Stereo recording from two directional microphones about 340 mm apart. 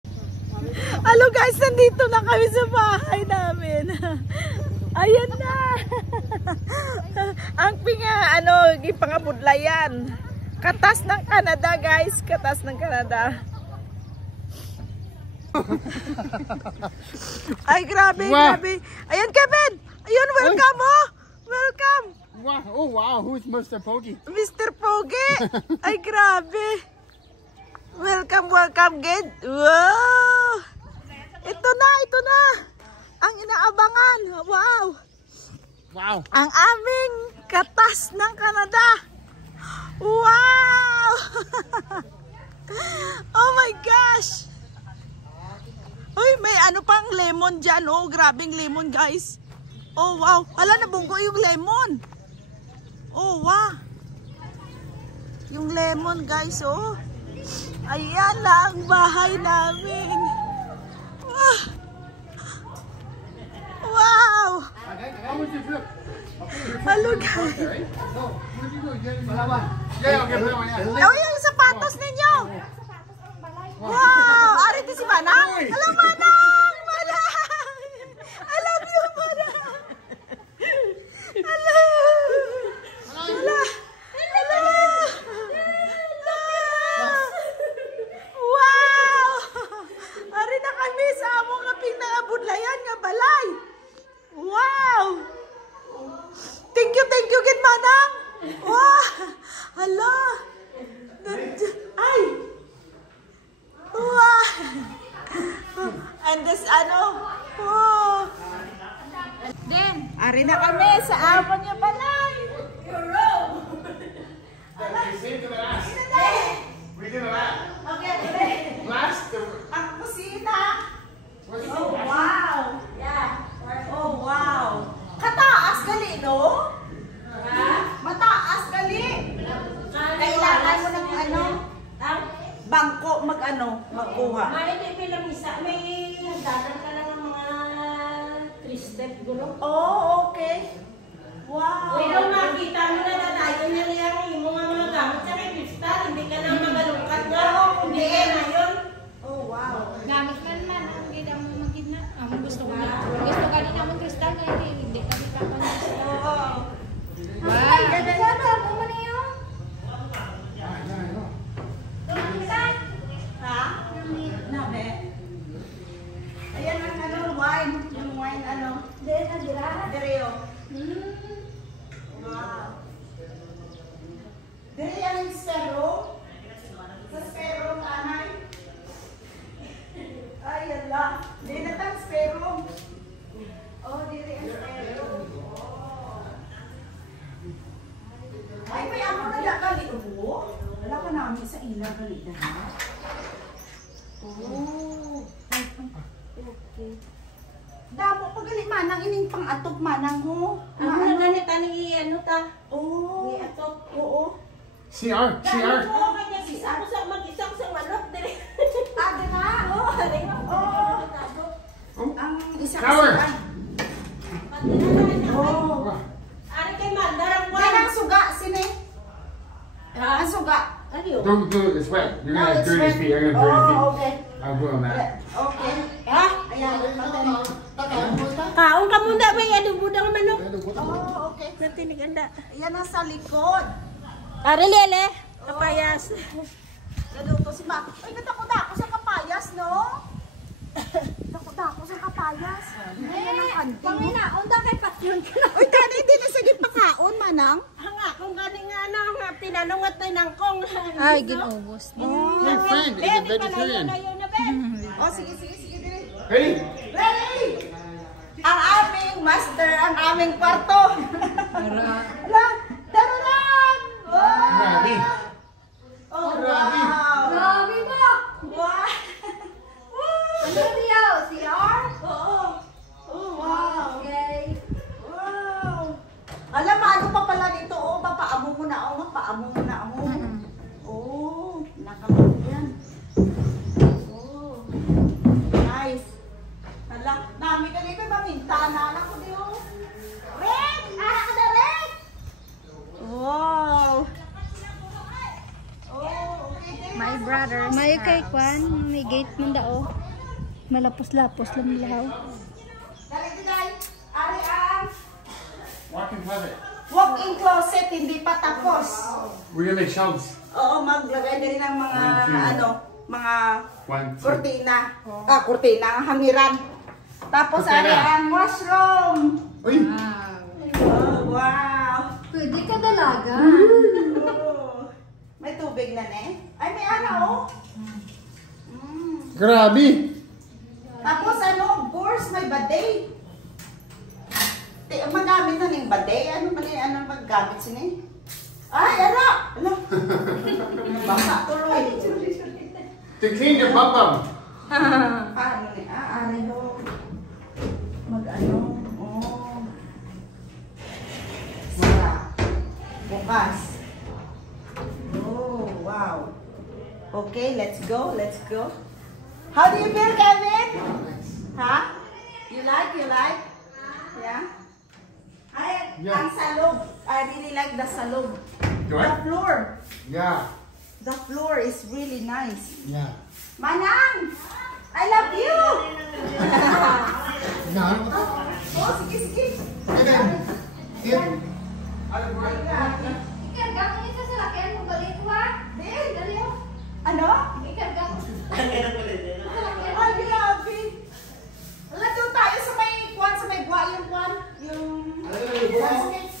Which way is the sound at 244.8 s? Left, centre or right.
Right.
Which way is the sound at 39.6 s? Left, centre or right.
Centre.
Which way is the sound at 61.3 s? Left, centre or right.
Centre.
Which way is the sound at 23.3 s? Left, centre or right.
Left.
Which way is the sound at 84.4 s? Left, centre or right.
Centre.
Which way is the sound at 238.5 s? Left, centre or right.
Centre.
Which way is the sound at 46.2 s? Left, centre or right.
Centre.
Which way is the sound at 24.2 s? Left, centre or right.
Centre.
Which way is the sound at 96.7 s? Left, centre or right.
Centre.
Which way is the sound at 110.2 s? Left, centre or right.
Left.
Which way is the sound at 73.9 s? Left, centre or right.
Centre.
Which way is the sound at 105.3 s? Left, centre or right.
Centre.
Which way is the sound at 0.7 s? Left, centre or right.
Centre.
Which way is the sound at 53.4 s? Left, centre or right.
Centre.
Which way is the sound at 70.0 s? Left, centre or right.
Centre.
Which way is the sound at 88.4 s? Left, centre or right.
Centre.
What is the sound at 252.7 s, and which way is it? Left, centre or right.
A woman's voice, centre.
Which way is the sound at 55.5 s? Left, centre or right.
Centre.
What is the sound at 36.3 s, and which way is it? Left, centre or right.
Speech, centre.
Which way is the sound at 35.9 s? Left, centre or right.
Centre.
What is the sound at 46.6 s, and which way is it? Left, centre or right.
Speech, centre.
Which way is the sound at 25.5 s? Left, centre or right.
Centre.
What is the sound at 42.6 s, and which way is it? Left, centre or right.
Speech, centre.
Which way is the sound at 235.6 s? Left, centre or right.
Right.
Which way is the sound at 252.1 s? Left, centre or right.
Right.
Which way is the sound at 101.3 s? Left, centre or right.
Centre.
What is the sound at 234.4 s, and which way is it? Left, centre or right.
A woman's voice, centre.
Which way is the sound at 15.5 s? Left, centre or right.
Centre.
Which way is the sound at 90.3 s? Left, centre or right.
Centre.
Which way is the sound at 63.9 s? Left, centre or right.
Centre.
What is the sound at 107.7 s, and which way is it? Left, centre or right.
Baby cry, centre.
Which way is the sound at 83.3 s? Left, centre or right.
Centre.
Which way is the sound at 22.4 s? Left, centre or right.
Left.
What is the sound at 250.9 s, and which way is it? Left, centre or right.
A woman's voice, centre.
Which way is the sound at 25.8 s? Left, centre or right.
Centre.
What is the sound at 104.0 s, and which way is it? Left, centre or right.
Cat, centre.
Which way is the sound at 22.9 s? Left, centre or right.
Centre.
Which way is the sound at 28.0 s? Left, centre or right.
Centre.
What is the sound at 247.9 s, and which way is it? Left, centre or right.
Speech, centre.